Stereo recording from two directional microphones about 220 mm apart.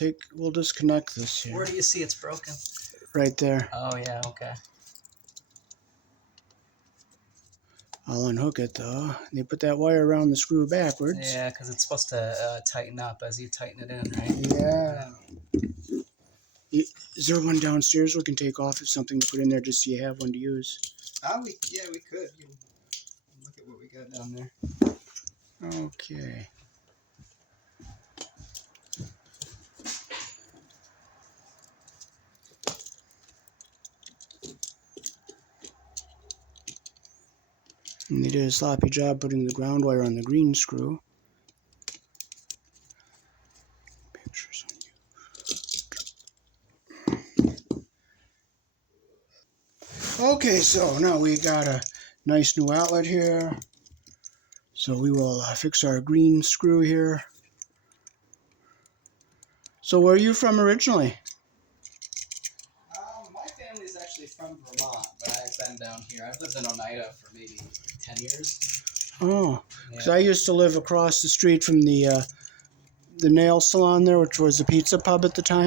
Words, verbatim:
take, we'll disconnect this here. Where do you see it's broken? Right there. Oh yeah, okay. I'll unhook it though. They put that wire around the screw backwards. Yeah, because it's supposed to uh, tighten up as you tighten it in, right? Yeah. Is there one downstairs we can take off if something to put in there just so you have one to use? Oh, we, yeah, we could. You can look at what we got down there. Okay. And they did a sloppy job putting the ground wire on the green screw. Pictures on you. Okay, so now we got a nice new outlet here. So we will uh, fix our green screw here. So where are you from originally? Um, my family's actually from Vermont, but I've been down here. I've lived in Oneida for maybe ten years. Oh, because yeah. I used to live across the street from the uh, the nail salon there, which was a pizza pub at the time.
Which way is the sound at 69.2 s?
55° right (ahead or behind).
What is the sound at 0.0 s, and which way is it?
Speech, 55° right (ahead or behind).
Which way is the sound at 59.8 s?
55° right (ahead or behind).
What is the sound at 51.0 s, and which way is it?
Speech, 55° right (ahead or behind).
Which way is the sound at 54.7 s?
55° right (ahead or behind).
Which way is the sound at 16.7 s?
55° right (ahead or behind).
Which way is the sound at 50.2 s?
40° right (ahead or behind).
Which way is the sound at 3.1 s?
55° right (ahead or behind).